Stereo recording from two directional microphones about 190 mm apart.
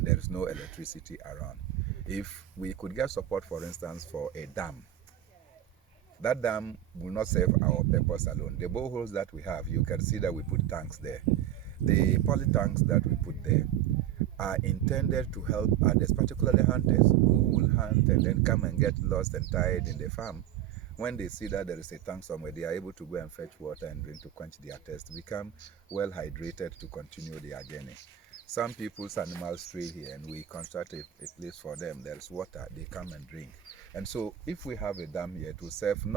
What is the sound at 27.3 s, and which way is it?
Speech, 15° left (ahead or behind).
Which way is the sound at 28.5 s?
Centre (ahead or behind).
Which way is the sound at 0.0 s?
10° left (ahead or behind).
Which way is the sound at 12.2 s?
10° left (ahead or behind).